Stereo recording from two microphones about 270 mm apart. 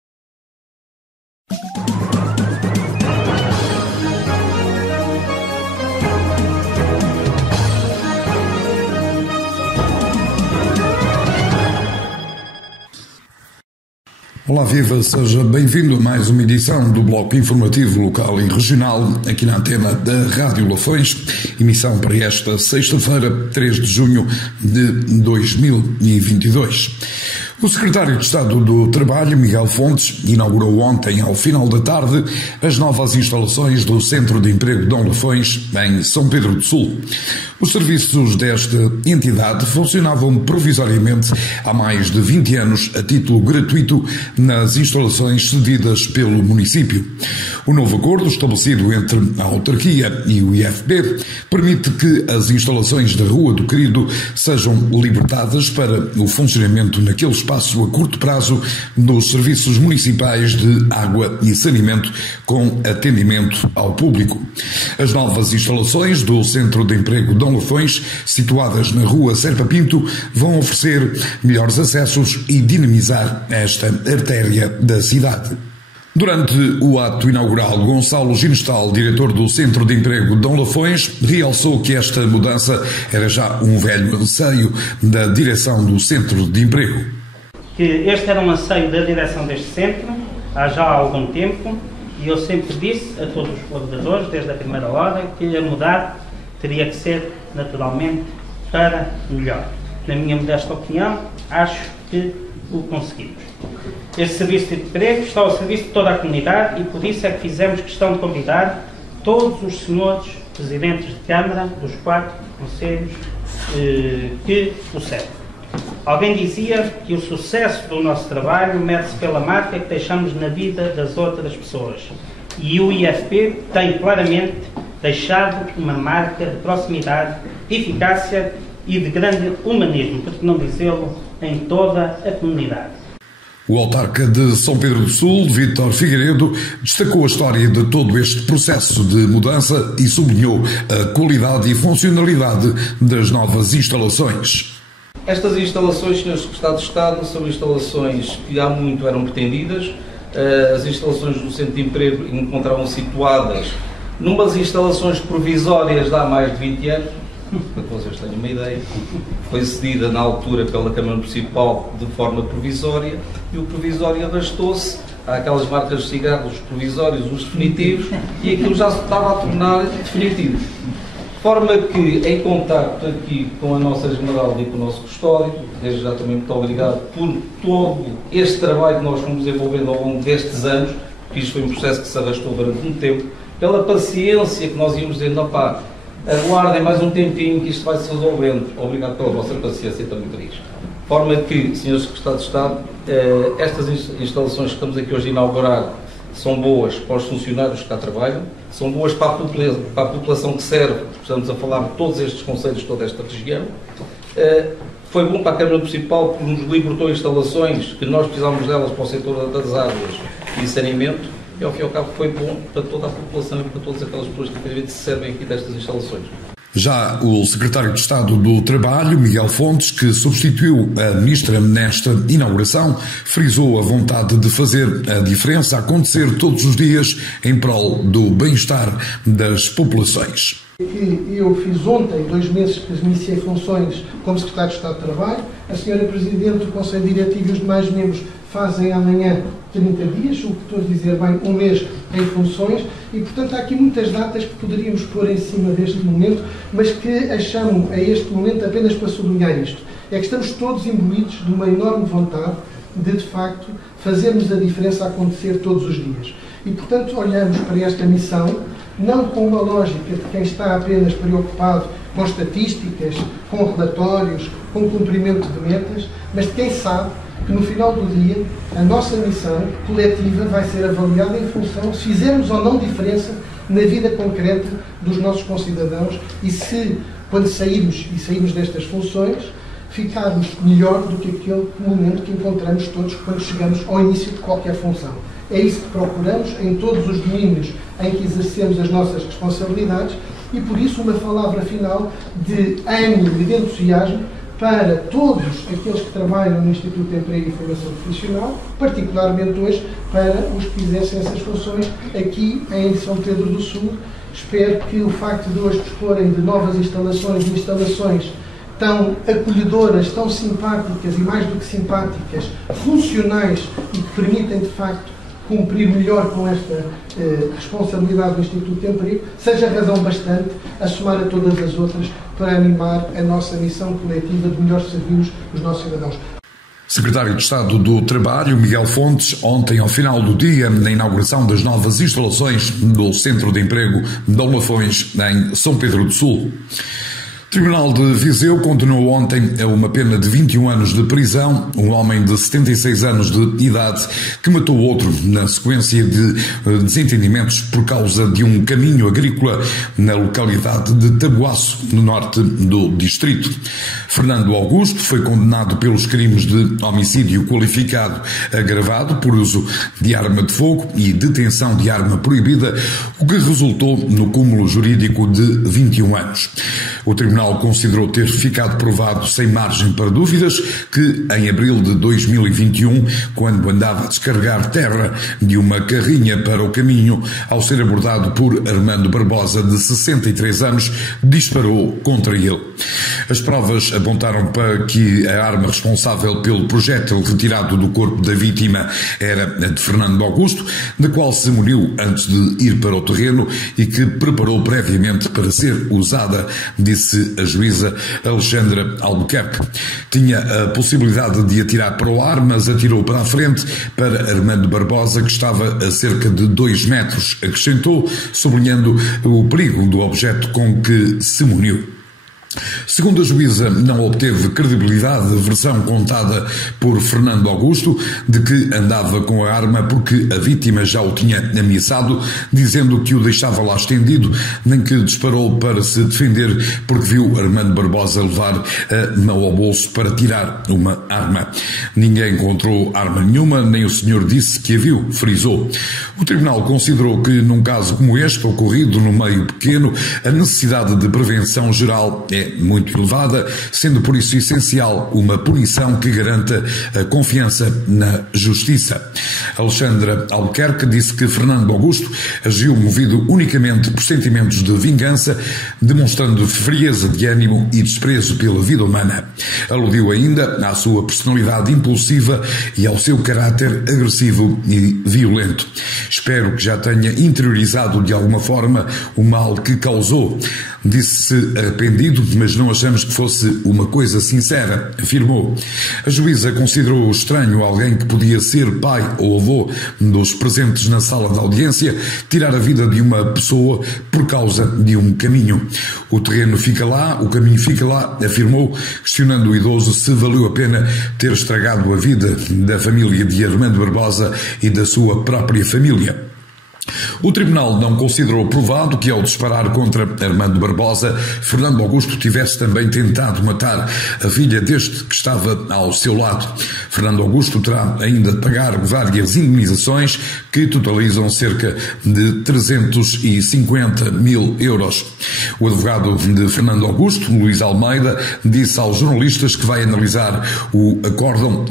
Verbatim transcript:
Olá viva, seja bem-vindo a mais uma edição do Bloco Informativo Local e Regional, aqui na antena da Rádio Lafões, emissão para esta sexta-feira, três de junho de dois mil e vinte e dois. O secretário de Estado do Trabalho, Miguel Fontes, inaugurou ontem, ao final da tarde, as novas instalações do Centro de Emprego Dom Lafões, em São Pedro do Sul. Os serviços desta entidade funcionavam provisoriamente há mais de vinte anos a título gratuito nas instalações cedidas pelo município. O novo acordo estabelecido entre a autarquia e o I F P permite que as instalações da Rua do Querido sejam libertadas para o funcionamento naquele espaço a curto prazo dos serviços municipais de água e saneamento com atendimento ao público. As novas instalações do Centro de Emprego Dom Lafões, situadas na Rua Serpa Pinto, vão oferecer melhores acessos e dinamizar esta artéria da cidade. Durante o ato inaugural, Gonçalo Ginestal, diretor do Centro de Emprego Dom Lafões, realçou que esta mudança era já um velho anseio da direção do Centro de Emprego. Que este era um anseio da direção deste centro, há já algum tempo, e eu sempre disse a todos os colaboradores, desde a primeira hora, que a mudar teria que ser, naturalmente, para melhor. Na minha modesta opinião, acho que o conseguimos. Este serviço de emprego está ao serviço de toda a comunidade e por isso é que fizemos questão de convidar todos os senhores presidentes de Câmara dos quatro conselhos eh, que o servem. Alguém dizia que o sucesso do nosso trabalho mede-se pela marca que deixamos na vida das outras pessoas. E o I F P tem claramente deixado uma marca de proximidade, de eficácia e de grande humanismo, por que não dizê-lo, em toda a comunidade. O autarca de São Pedro do Sul, Vítor Figueiredo, destacou a história de todo este processo de mudança e sublinhou a qualidade e funcionalidade das novas instalações. Estas instalações, senhor Secretário de Estado, são instalações que há muito eram pretendidas. As instalações do Centro de Emprego encontravam situadas numas instalações provisórias de há mais de vinte anos, para que vocês tenham uma ideia. Foi cedida na altura pela Câmara Municipal de forma provisória e o provisório arrastou-se àquelas marcas de cigarros, os provisórios, os definitivos, e aquilo já se estava a tornar definitivo. De forma que, em contacto aqui com a nossa Esmeralda e com o nosso custódio, desde já também muito obrigado por todo este trabalho que nós fomos desenvolvendo ao longo destes anos, porque isto foi um processo que se arrastou durante um tempo, pela paciência que nós íamos dizendo, opá, aguardem mais um tempinho que isto vai se resolvendo. Obrigado pela vossa paciência também por isto. De forma que, senhor Secretário de Estado, estas instalações que estamos aqui hoje a inaugurar são boas para os funcionários que cá trabalham, são boas para a população, para a população que serve, estamos a falar de todos estes concelhos de toda esta região. Foi bom para a Câmara Municipal porque nos libertou instalações que nós precisávamos delas para o setor das águas e saneamento, e ao fim e ao cabo foi bom para toda a população e para todas aquelas pessoas que efetivamente se servem aqui destas instalações. Já o secretário de Estado do Trabalho, Miguel Fontes, que substituiu a ministra nesta inauguração, frisou a vontade de fazer a diferença acontecer todos os dias em prol do bem-estar das populações. Eu fiz ontem, dois meses que iniciei funções como secretário de Estado do Trabalho, a senhora Presidente do Conselho Diretivo e os demais membros fazem amanhã trinta dias, o que estou a dizer bem, um mês em funções, e portanto há aqui muitas datas que poderíamos pôr em cima deste momento, mas que achamos a este momento apenas para sublinhar isto. É que estamos todos imbuídos de uma enorme vontade de, de facto, fazermos a diferença acontecer todos os dias. E portanto olhamos para esta missão, não com uma lógica de quem está apenas preocupado com estatísticas, com relatórios, com cumprimento de metas, mas de quem sabe que no final do dia a nossa missão coletiva vai ser avaliada em função se fizermos ou não diferença na vida concreta dos nossos concidadãos e se, quando sairmos e sairmos destas funções, Ficarmos melhor do que aquele momento que encontramos todos quando chegamos ao início de qualquer função. É isso que procuramos em todos os domínios em que exercemos as nossas responsabilidades e, por isso, uma palavra final de ânimo e de entusiasmo para todos aqueles que trabalham no Instituto de Emprego e Formação Profissional, particularmente hoje para os que exercem essas funções aqui em São Pedro do Sul. Espero que o facto de hoje disporem de novas instalações, de instalações tão acolhedoras, tão simpáticas e, mais do que simpáticas, funcionais e que permitem, de facto, cumprir melhor com esta eh, responsabilidade do Instituto de Emprego, seja razão bastante a somar a todas as outras para animar a nossa missão coletiva de melhor servirmos os nossos cidadãos. Secretário de Estado do Trabalho, Miguel Fontes, ontem ao final do dia, na inauguração das novas instalações do Centro de Emprego de Lafões, em São Pedro do Sul. O Tribunal de Viseu condenou ontem a uma pena de vinte e um anos de prisão um homem de setenta e seis anos de idade que matou outro na sequência de desentendimentos por causa de um caminho agrícola na localidade de Taboaço, no norte do distrito. Fernando Augusto foi condenado pelos crimes de homicídio qualificado agravado por uso de arma de fogo e detenção de arma proibida, o que resultou no cúmulo jurídico de vinte e um anos. O Tribunal considerou ter ficado provado sem margem para dúvidas que, em abril de dois mil e vinte e um, quando andava a descarregar terra de uma carrinha para o caminho, ao ser abordado por Armando Barbosa, de sessenta e três anos, disparou contra ele. As provas apontaram para que a arma responsável pelo projétil retirado do corpo da vítima era a de Fernando Augusto, da qual se muniu antes de ir para o terreno e que preparou previamente para ser usada, disse a juíza Alexandra Albuquerque. Tinha a possibilidade de atirar para o ar, mas atirou para a frente para Armando Barbosa, que estava a cerca de dois metros, acrescentou, sublinhando o perigo do objeto com que se muniu. Segundo a juíza, não obteve credibilidade a versão contada por Fernando Augusto de que andava com a arma porque a vítima já o tinha ameaçado, dizendo que o deixava lá estendido, nem que disparou para se defender porque viu Armando Barbosa levar a mão ao bolso para tirar uma arma. Ninguém encontrou arma nenhuma, nem o senhor disse que a viu, frisou. O tribunal considerou que, num caso como este, ocorrido no meio pequeno, a necessidade de prevenção geral é muito elevada, sendo por isso essencial uma punição que garanta a confiança na justiça. Alexandra Albuquerque disse que Fernando Augusto agiu movido unicamente por sentimentos de vingança, demonstrando frieza de ânimo e desprezo pela vida humana. Aludiu ainda à sua personalidade impulsiva e ao seu caráter agressivo e violento. Espero que já tenha interiorizado de alguma forma o mal que causou. Disse-se arrependido, mas não achamos que fosse uma coisa sincera, afirmou. A juíza considerou estranho alguém que podia ser pai ou avô dos presentes na sala de audiência tirar a vida de uma pessoa por causa de um caminho. O terreno fica lá, o caminho fica lá, afirmou, questionando o idoso se valeu a pena ter estragado a vida da família de Armando Barbosa e da sua própria família. O tribunal não considerou provado que, ao disparar contra Armando Barbosa, Fernando Augusto tivesse também tentado matar a filha deste que estava ao seu lado. Fernando Augusto terá ainda de pagar várias indemnizações que totalizam cerca de trezentos e cinquenta mil euros. O advogado de Fernando Augusto, Luís Almeida, disse aos jornalistas que vai analisar o acórdão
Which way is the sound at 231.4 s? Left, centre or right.
Centre.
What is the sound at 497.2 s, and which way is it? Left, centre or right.
Speech, left.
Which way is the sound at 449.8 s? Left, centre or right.
Left.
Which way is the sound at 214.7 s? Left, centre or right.
Centre.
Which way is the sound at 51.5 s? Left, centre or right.
Left.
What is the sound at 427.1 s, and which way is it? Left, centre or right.
A man's voice, left.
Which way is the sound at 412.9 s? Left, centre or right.
Left.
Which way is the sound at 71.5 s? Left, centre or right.
Left.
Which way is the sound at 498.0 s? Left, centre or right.
Left.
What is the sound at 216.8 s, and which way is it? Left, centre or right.
Speech, left.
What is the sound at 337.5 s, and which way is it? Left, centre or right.
Speech, left.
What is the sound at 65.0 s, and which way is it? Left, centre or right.
A man's voice, left.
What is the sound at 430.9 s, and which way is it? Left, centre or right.
A man's voice, left.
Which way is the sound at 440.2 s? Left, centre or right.
Left.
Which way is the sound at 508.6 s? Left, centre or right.
Left.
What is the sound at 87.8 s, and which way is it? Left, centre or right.
A man's voice, centre.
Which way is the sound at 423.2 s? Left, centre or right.
Left.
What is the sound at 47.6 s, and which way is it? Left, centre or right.
A man's voice, left.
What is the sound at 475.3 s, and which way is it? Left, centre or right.
Speech, left.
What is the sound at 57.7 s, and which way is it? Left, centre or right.
A man's voice, left.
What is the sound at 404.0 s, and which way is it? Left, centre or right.
A man's voice, left.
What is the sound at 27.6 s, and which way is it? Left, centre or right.
Speech, left.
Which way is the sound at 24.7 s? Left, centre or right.
Left.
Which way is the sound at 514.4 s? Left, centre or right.
Left.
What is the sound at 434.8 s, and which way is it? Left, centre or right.
A man's voice, left.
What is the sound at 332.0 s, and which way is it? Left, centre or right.
Speech, left.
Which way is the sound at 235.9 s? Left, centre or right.
Centre.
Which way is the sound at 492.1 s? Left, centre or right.
Left.